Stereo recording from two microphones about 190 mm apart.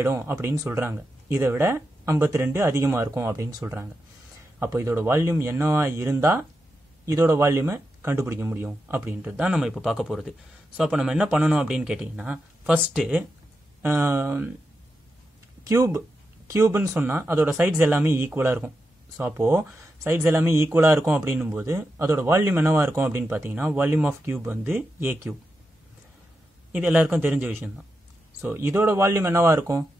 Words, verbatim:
அப்படின்னு சொல்றாங்க. இதை விட ஐம்பத்தி ரெண்டு அதிகமா இருக்கும் அப்படின்னு சொல்றாங்க. அப்போ இதோட வால்யூம் என்னவா இருந்தா இதோட வால்யூமை கண்டுபிடிக்க முடியும் அப்படின்றது தான் நம்ம இப்போ பார்க்க போறது. ஸோ அப்போ நம்ம என்ன பண்ணணும் அப்படின்னு கேட்டீங்கன்னா, ஃபர்ஸ்ட் கியூப் கியூப்னு சொன்னா அதோட சைட்ஸ் எல்லாமே ஈக்குவலா இருக்கும். ஸோ அப்போ சைட்ஸ் எல்லாமே ஈக்குவலா இருக்கும் அப்படின்னும் போது அதோட வால்யூம் என்னவா இருக்கும் அப்படின்னு பார்த்தீங்கன்னா, வால்யூம் ஆஃப் கியூப் வந்து ஏ கியூப். இது எல்லாருக்கும் தெரிஞ்ச விஷயம் தான். ஸோ இதோட வால்யூம் என்னவா இருக்கும்,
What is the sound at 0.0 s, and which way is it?
Speech, 10° right (ahead or behind).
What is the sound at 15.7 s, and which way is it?
Speech, 15° right (ahead or behind).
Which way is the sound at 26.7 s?
5° right (ahead or behind).